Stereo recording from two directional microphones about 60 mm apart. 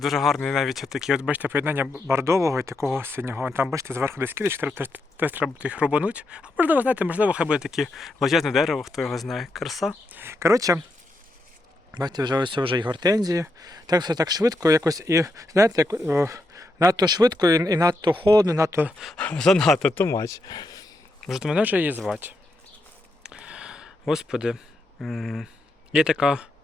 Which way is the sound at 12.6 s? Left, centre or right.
Right.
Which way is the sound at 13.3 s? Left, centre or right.
Right.